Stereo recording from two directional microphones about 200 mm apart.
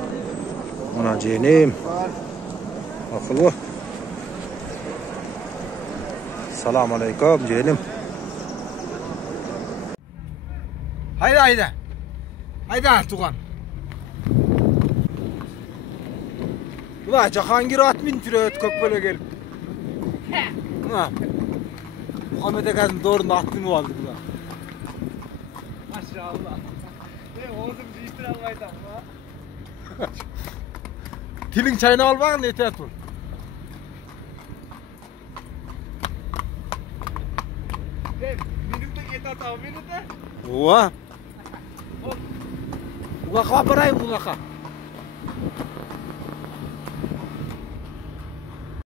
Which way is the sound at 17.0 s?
15° left (ahead or behind).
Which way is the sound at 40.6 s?
35° left (ahead or behind).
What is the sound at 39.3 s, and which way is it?
Speech, 25° right (ahead or behind).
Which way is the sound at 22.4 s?
25° left (ahead or behind).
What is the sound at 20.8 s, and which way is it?
Speech, 15° left (ahead or behind).